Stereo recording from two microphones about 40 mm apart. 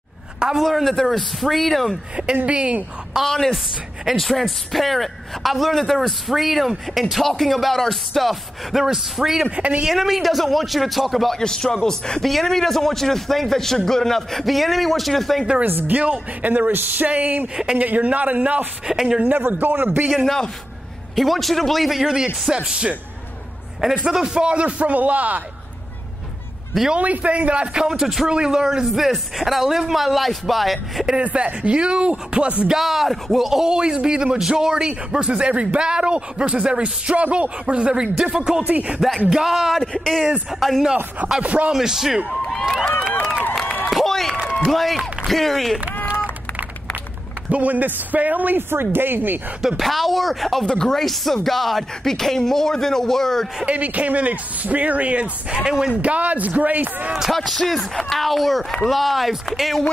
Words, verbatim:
I've learned that there is freedom in being honest and transparent. I've learned that there is freedom in talking about our stuff. There is freedom. And the enemy doesn't want you to talk about your struggles. The enemy doesn't want you to think that you're good enough. The enemy wants you to think there is guilt and there is shame and yet you're not enough and you're never going to be enough. He wants you to believe that you're the exception. And it's nothing farther from a lie. The only thing that I've come to truly learn is this, and I live my life by it. It is that you plus God will always be the majority versus every battle, versus every struggle, versus every difficulty. That God is enough. I promise you. Point blank, period. But when this family forgave me, the power of the grace of God became more than a word. It became an experience. And when God's grace touches our lives, it will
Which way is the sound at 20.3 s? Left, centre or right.
Centre.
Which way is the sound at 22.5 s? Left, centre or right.
Right.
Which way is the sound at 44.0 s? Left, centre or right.
Centre.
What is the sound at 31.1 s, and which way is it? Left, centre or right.
A man's voice, right.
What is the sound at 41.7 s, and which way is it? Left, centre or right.
Speech, centre.